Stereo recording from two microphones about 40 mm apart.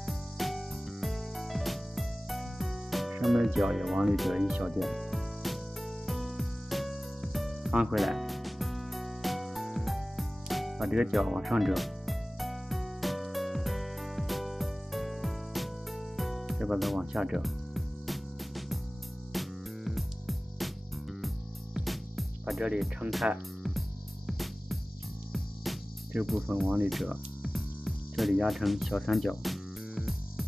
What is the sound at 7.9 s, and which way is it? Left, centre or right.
Speech, centre.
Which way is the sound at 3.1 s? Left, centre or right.
Centre.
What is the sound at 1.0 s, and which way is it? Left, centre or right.
Music, centre.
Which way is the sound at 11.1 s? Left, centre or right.
Centre.